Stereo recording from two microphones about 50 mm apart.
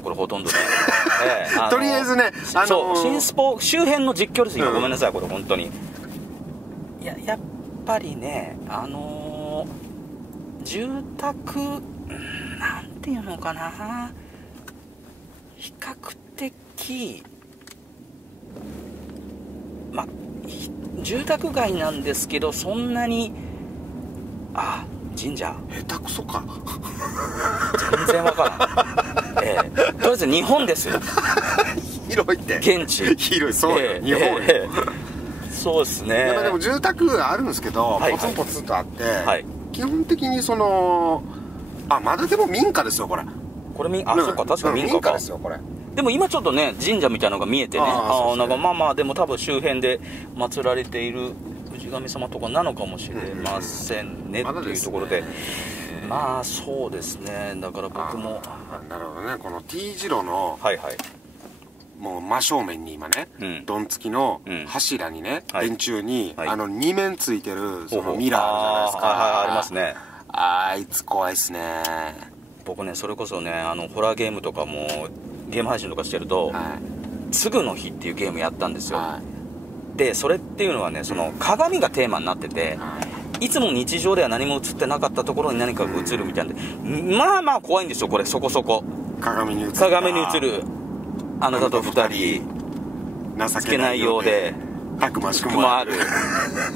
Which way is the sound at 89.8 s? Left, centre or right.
Right.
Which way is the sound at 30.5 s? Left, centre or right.
Right.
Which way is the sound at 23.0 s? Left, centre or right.
Right.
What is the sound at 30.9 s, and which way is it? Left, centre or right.
Speech, centre.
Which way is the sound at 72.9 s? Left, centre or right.
Right.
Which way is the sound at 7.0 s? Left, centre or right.
Right.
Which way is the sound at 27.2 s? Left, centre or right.
Centre.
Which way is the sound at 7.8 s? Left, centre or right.
Right.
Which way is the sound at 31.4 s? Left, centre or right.
Centre.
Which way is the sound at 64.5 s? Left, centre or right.
Right.